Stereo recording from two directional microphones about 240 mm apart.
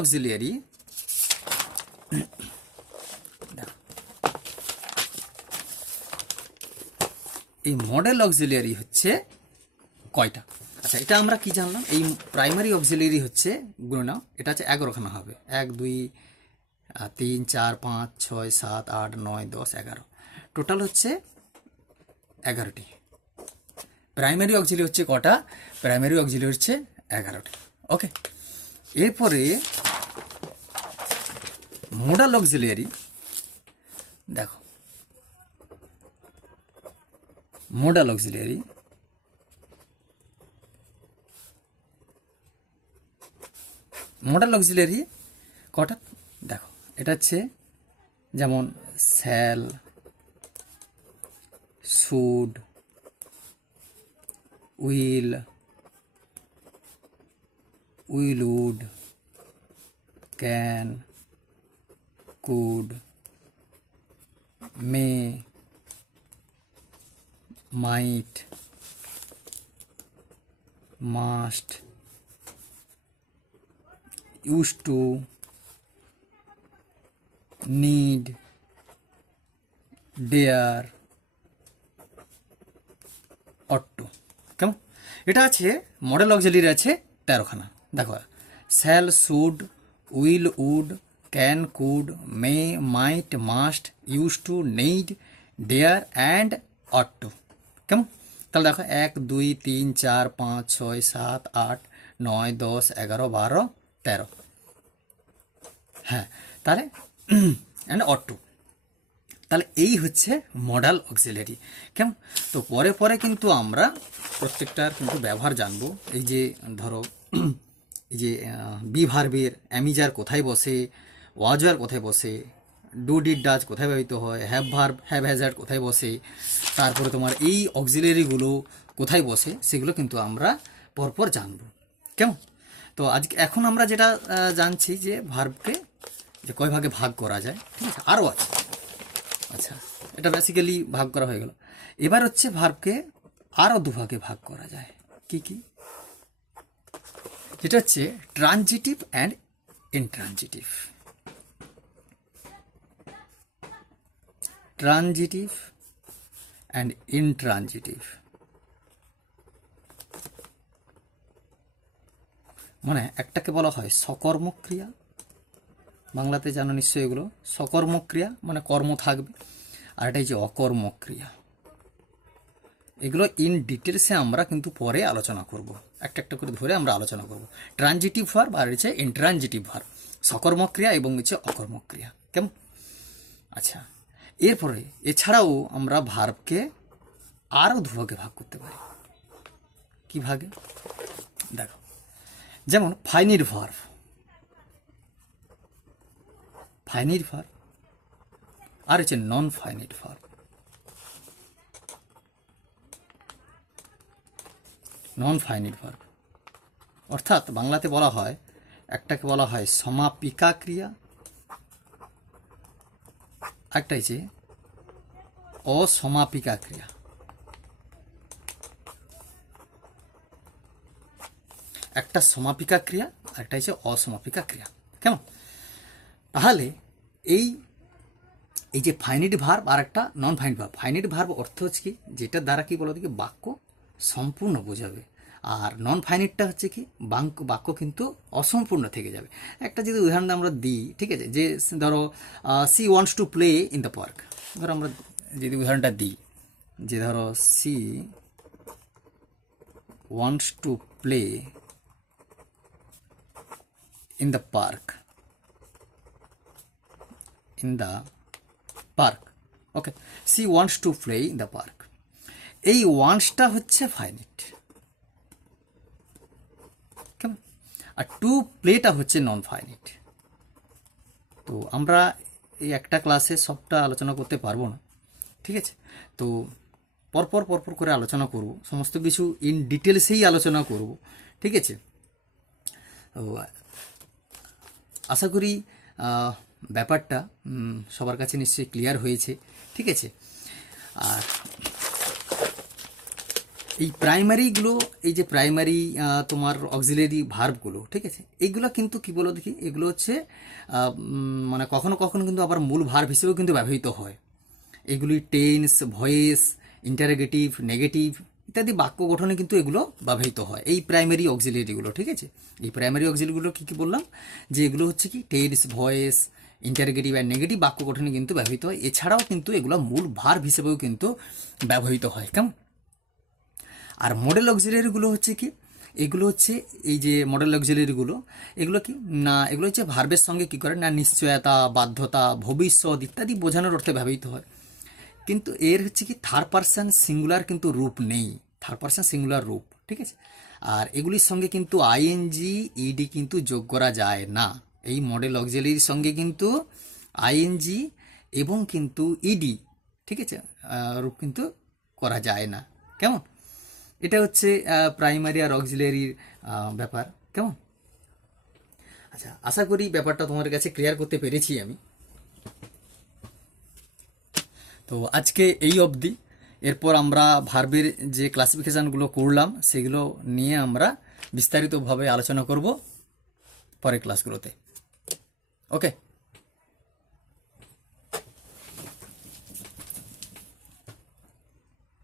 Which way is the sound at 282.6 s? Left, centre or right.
Right.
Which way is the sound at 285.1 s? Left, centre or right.
Right.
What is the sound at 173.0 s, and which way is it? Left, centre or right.
Speech, right.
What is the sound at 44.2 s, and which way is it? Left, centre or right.
Speech, right.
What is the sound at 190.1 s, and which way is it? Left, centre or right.
Speech, right.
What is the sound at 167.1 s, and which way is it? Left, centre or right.
Speech, right.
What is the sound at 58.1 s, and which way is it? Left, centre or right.
Speech, right.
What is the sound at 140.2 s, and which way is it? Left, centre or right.
Speech, right.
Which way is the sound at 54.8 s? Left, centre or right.
Right.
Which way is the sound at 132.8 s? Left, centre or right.
Right.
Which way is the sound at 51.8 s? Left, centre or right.
Right.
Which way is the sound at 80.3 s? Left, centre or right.
Right.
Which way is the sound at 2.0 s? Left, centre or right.
Right.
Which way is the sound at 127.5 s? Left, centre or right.
Right.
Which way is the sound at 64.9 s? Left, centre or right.
Right.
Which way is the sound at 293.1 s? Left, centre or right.
Centre.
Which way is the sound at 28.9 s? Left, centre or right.
Right.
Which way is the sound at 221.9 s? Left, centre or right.
Right.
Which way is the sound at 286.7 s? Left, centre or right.
Right.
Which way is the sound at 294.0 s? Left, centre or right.
Right.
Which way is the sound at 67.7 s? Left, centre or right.
Right.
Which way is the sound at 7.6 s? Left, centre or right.
Right.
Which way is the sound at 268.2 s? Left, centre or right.
Right.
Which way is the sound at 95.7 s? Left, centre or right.
Right.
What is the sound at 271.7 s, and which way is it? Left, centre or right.
Speech, right.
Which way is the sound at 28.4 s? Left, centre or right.
Right.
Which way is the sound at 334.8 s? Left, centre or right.
Right.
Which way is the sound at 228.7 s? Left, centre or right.
Right.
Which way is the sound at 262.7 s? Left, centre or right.
Right.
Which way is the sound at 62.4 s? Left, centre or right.
Right.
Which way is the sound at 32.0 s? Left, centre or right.
Right.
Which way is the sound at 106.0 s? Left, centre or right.
Right.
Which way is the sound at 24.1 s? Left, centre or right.
Right.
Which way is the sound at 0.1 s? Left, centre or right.
Right.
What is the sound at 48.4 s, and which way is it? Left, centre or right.
Speech, right.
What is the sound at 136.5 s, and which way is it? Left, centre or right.
Speech, right.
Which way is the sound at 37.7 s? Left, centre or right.
Right.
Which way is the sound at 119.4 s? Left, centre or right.
Right.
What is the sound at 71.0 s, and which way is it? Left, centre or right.
Speech, right.